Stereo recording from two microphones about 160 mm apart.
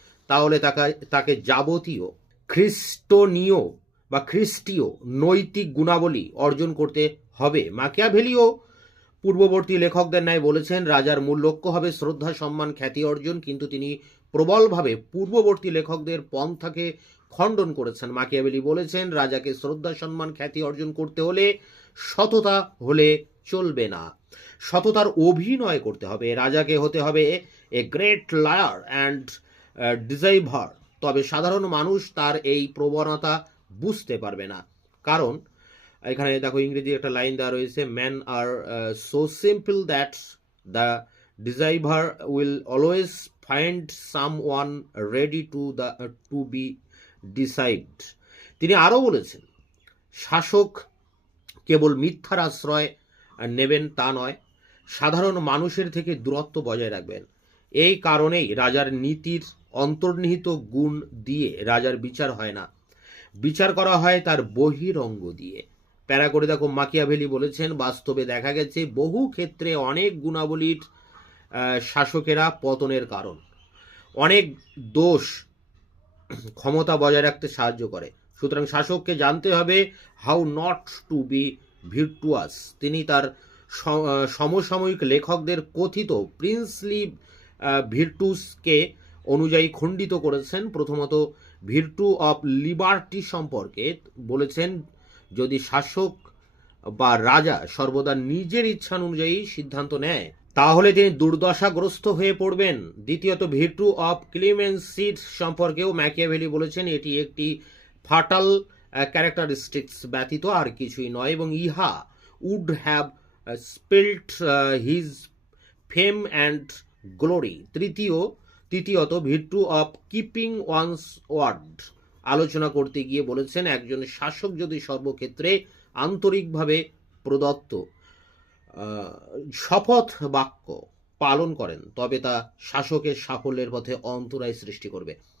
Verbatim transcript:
তাহলে তাকে তাকে যাবতীয় খ্রিস্টনীয় বা খ্রিস্টীয় নৈতিক গুণাবলী অর্জন করতে হবে। মাকিয়াভেলিও পূর্ববর্তী লেখকদের ন্যায় বলেছেন রাজার মূল লক্ষ্য হবে শ্রদ্ধা, সম্মান, খ্যাতি অর্জন, কিন্তু তিনি প্রবলভাবে পূর্ববর্তী লেখকদের পন্থাকে খণ্ডন করেছেন। মাকিয়াভেলি বলেছেন রাজাকে শ্রদ্ধা, সম্মান, খ্যাতি অর্জন করতে হলে সততা হলে চলবে না, সততার অভিনয় করতে হবে। রাজাকে হতে হবে এ গ্রেট লায়ার অ্যান্ড ডিজাইভার, তবে সাধারণ মানুষ তার এই প্রবণতা বুঝতে পারবে না। কারণ এখানে দেখো ইংরেজি একটা লাইন দেওয়া রয়েছে, man R so simple that the ডিজাইভার will always find some one ready to the two B decide. তিনি আরও বলেছেন শাসক কেবল মিথ্যার আশ্রয় নেবেন তা নয়, সাধারণ মানুষের থেকে দূরত্ব বজায় রাখবেন। এই কারণেই রাজার নীতির অন্তর্নিহিত গুণ দিয়ে রাজার বিচার হয় না, বিচার করা হয় তার বহিরঙ্গ দিয়ে। প্যারা করে দেখো মাকিয়াভেলি বলেছেন বাস্তবে দেখা গেছে বহু ক্ষেত্রে অনেক গুণাবলীর শাসকেরা পতনের কারণ। অনেক দোষ ক্ষমতা বজায় রাখতে সাহায্য করে। সুতরাং শাসককে জানতে হবে হাউ নট টু বি ভিরটুয়াস। তিনি তার সমসাময়িক লেখকদের কথিত প্রিন্সলি ভিরটুসকে অনুযায়ী খণ্ডিত করেছেন। প্রথমত ভিরটু অফ লিবার্টি সম্পর্কে বলেছেন যদি শাসক বা রাজা সর্বদা নিজের ইচ্ছা অনুযায়ী সিদ্ধান্ত নেয় তাহলে তিনি দুর্দশাগ্রস্ত হয়ে পড়বেন। দ্বিতীয়ত ভিরটু অফ ক্লিমেন্সির সম্পর্কেও ম্যাকিয়াভেলি বলেছেন এটি একটি ফাটাল ক্যারেক্টারিস্টিক্স ব্যতীত আর কিছুই নয়, এবং ইহা would have spilt his fame and glory. তৃতীয় তৃতীয়ত ভিরটু অফ কিপিং ওয়ান্স ওয়ার্ড আলোচনা করতে গিয়ে বলেছেন একজন শাসক যদি সর্বক্ষেত্রে আন্তরিকভাবে প্রদত্ত শপথ বাক্য পালন করেন তবে তা শাসকের সাফল্যের পথে অন্তরায় সৃষ্টি করবে।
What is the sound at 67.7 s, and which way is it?
Speech, 15° left (ahead or behind).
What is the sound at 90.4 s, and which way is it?
A man's voice, 20° left (ahead or behind).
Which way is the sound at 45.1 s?
20° left (ahead or behind).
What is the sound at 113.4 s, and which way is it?
Speech, 15° left (ahead or behind).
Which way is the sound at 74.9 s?
15° left (ahead or behind).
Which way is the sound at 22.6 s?
15° left (ahead or behind).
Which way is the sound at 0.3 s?
20° left (ahead or behind).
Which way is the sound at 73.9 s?
15° left (ahead or behind).